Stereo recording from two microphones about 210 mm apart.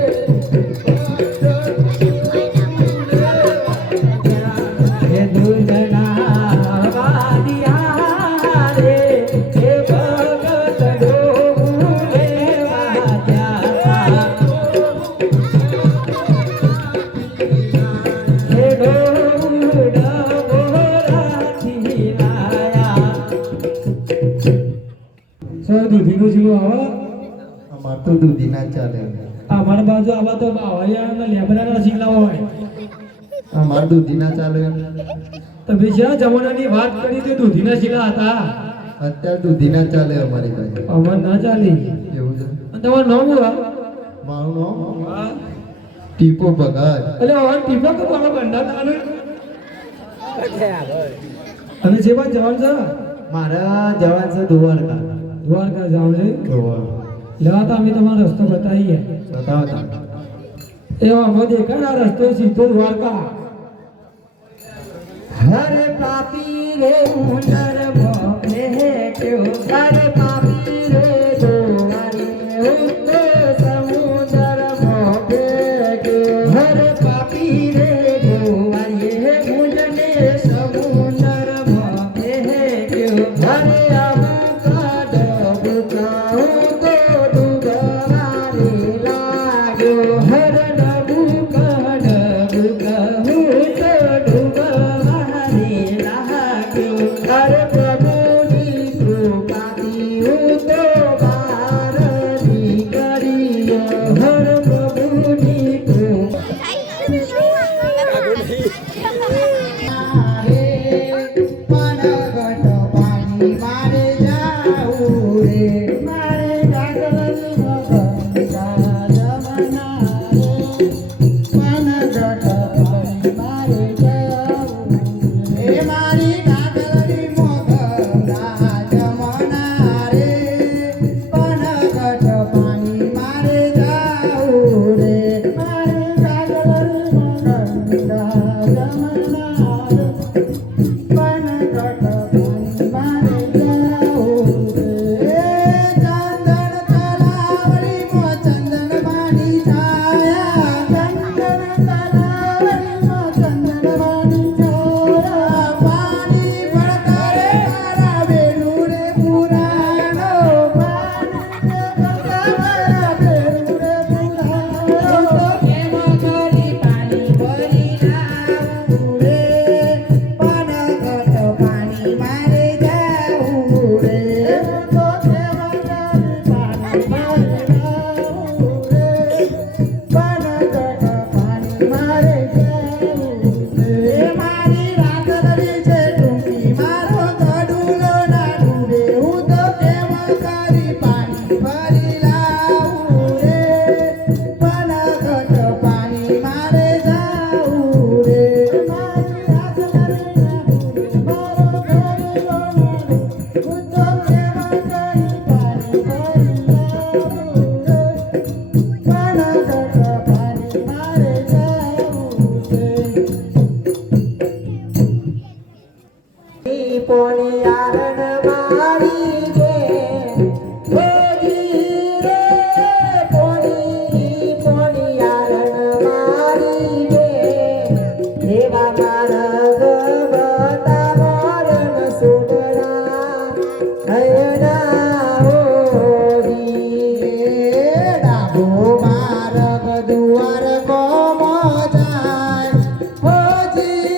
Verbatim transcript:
તો દૂધી ના ચાલે અમાર બાજુ આવા તો બાવળિયા લેબરાના શીખલા હોય અમાર દૂધી ના ચાલે તો બીજા જમાનાની વાત કરી તે દૂધી ના શીખલા હતા અત્યારે દૂધી ના ચાલે અમારી પાસે અમાર ના ચાલે એવું છે અને તમારું નામ શું મારું નામ હા ટીપો ભગત એટલે હવે ટીપો તો મારા બંડા તાને અને જે બાદ જવાન છે મારા જવાન છે દ્વારકા દ્વારકા જાવ છે દ્વારકા લેવાતા અમે તમારો રસ્તો બતાવીએ બતાવતા એવા અમે દેખાડ આ રસ્તો સીધો દ્વારકા હરે પાપી રે ઉંદર ભોપે કેવો હરે પાપી રે દોવારે ઉત્તો સમુદ્ર ભોપે કેવો હરે પાપી રે દોવારે મુજને સમુદ્ર ભોપે કેવો હરે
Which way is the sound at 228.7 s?
20° right (ahead or behind).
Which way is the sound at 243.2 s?
20° right (ahead or behind).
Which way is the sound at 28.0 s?
35° right (ahead or behind).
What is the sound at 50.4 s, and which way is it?
Speech, 45° right (ahead or behind).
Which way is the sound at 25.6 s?
40° right (ahead or behind).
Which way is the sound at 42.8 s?
30° right (ahead or behind).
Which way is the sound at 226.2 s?
25° right (ahead or behind).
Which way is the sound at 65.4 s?
40° right (ahead or behind).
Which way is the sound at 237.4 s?
20° right (ahead or behind).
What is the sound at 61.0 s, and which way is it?
A man's voice, 30° right (ahead or behind).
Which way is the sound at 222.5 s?
25° right (ahead or behind).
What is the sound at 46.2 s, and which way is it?
A man's voice, 30° right (ahead or behind).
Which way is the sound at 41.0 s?
30° right (ahead or behind).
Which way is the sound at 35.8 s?
30° right (ahead or behind).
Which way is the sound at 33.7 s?
30° right (ahead or behind).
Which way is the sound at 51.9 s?
30° right (ahead or behind).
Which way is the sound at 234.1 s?
20° right (ahead or behind).